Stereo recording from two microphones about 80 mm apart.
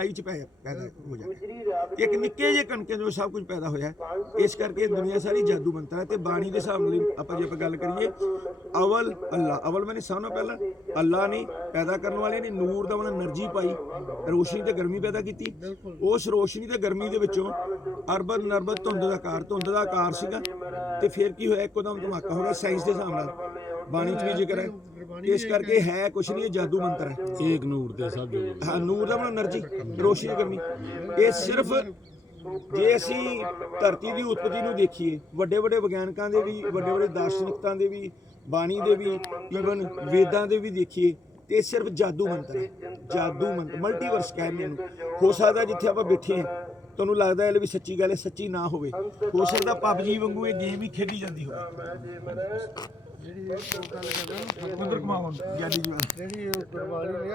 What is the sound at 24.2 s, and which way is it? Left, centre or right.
A man's voice, right.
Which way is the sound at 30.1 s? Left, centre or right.
Left.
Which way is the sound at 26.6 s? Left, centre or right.
Left.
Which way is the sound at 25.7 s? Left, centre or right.
Right.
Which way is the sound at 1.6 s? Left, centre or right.
Right.